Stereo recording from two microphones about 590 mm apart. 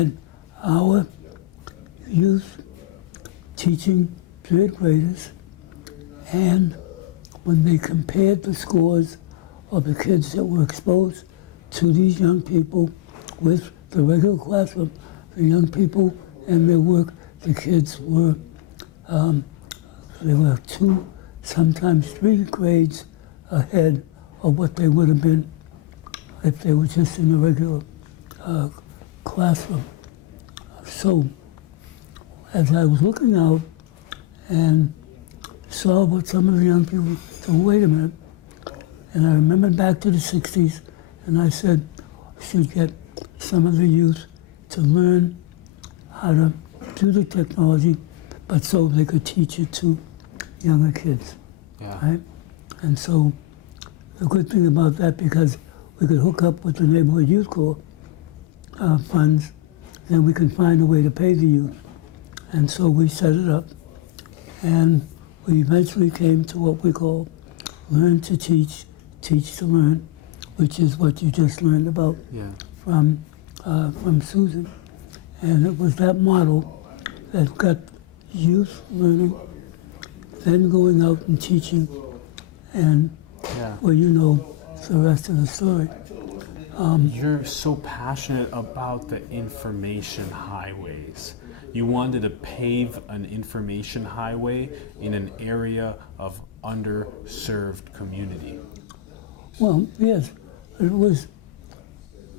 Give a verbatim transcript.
Our youth teaching third graders, and when they compared the scores of the kids that were exposed to these young people with the regular classroom, the young people and their work, the kids were, um, they were two, sometimes three grades ahead of what they would have been if they were just in a regular uh, classroom. So, as I was looking out and saw what some of the young people said, wait a minute, and I remembered back to the sixties, and I said, I should get some of the youth to learn how to do the technology, but so they could teach it to younger kids, yeah. Right? And so the good thing about that, because we could hook up with the Neighborhood Youth Corps uh, funds, then we can find a way to pay the youth. And so we set it up, and we eventually came to what we call Learn to Teach, Teach to Learn, which is what you just learned about yeah. from uh, from Susan. And it was that model that got youth learning, then going out and teaching, and yeah. well, you know the rest of the story. Um, You're so passionate about the information highways. You wanted to pave an information highway in an area of underserved community. Well, yes, it was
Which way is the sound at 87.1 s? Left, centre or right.
Right.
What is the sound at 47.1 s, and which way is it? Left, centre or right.
Speech, left.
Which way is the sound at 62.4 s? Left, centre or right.
Left.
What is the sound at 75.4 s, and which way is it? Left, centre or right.
Speech, left.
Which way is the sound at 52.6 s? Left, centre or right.
Left.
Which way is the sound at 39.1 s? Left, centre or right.
Left.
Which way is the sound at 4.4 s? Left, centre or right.
Left.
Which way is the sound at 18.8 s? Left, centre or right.
Left.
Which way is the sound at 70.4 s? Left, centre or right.
Left.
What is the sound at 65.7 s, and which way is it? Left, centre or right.
Speech, left.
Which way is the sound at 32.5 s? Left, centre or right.
Left.